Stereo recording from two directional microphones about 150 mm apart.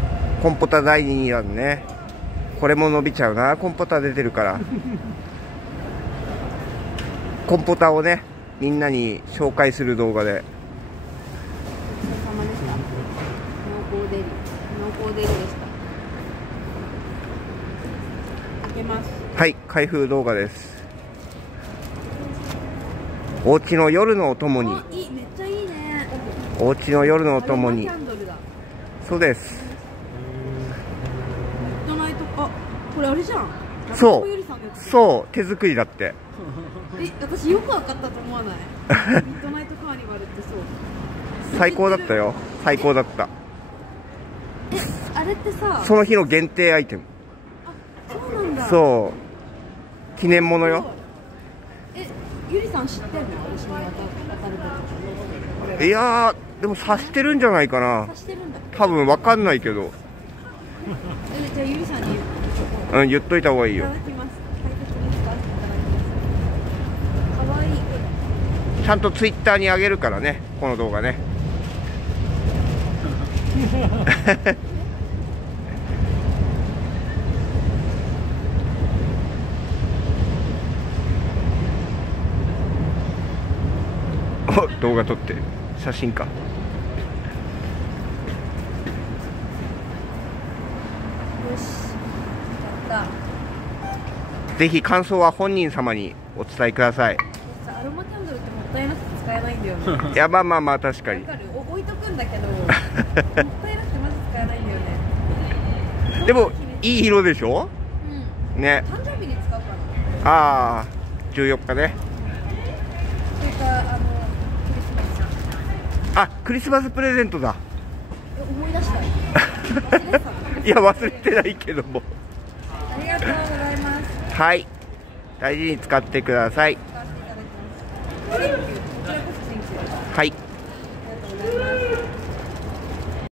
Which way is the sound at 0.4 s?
20° right (ahead or behind).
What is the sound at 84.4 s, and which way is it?
Speech, centre (ahead or behind).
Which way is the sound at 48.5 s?
15° right (ahead or behind).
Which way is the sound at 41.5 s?
15° right (ahead or behind).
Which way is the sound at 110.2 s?
5° right (ahead or behind).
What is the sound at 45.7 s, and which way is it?
Speech, 20° right (ahead or behind).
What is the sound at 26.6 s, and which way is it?
Speech, 20° right (ahead or behind).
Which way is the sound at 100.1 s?
Centre (ahead or behind).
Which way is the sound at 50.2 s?
20° right (ahead or behind).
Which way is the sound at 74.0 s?
Centre (ahead or behind).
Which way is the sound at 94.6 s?
Centre (ahead or behind).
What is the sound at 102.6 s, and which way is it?
Speech, centre (ahead or behind).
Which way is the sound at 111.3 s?
10° right (ahead or behind).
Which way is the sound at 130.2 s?
5° right (ahead or behind).